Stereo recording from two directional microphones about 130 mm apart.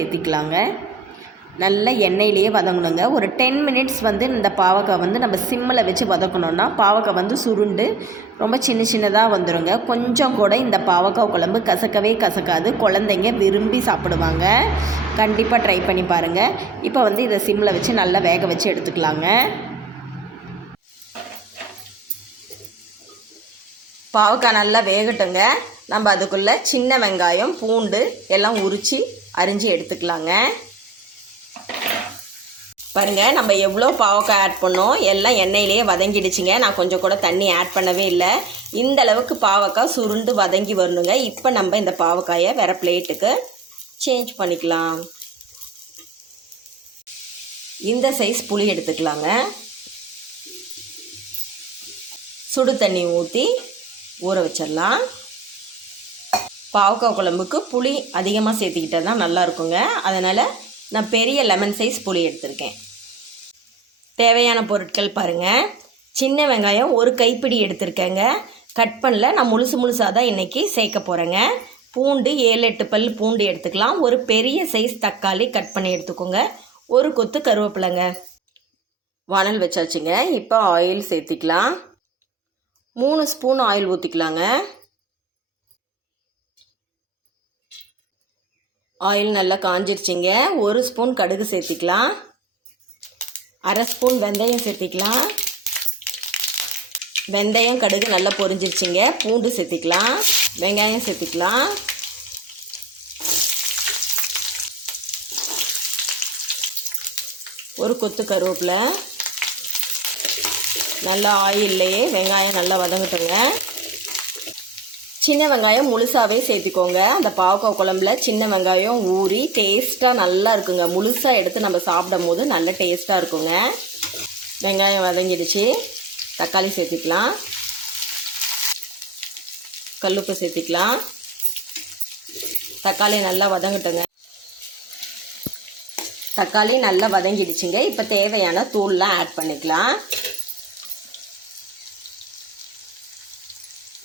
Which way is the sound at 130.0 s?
40° right (ahead or behind).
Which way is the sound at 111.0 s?
40° right (ahead or behind).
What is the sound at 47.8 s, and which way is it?
Speech, 40° right (ahead or behind).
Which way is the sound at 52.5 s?
40° right (ahead or behind).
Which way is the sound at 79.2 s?
35° right (ahead or behind).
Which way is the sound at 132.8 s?
40° right (ahead or behind).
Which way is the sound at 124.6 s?
35° right (ahead or behind).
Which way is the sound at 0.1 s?
30° right (ahead or behind).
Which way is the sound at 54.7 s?
40° right (ahead or behind).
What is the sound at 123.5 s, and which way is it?
Stir, 40° right (ahead or behind).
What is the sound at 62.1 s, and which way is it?
Speech, 50° right (ahead or behind).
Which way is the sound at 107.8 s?
30° right (ahead or behind).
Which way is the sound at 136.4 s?
30° right (ahead or behind).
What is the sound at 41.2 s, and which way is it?
Speech, 45° right (ahead or behind).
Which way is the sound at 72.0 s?
35° right (ahead or behind).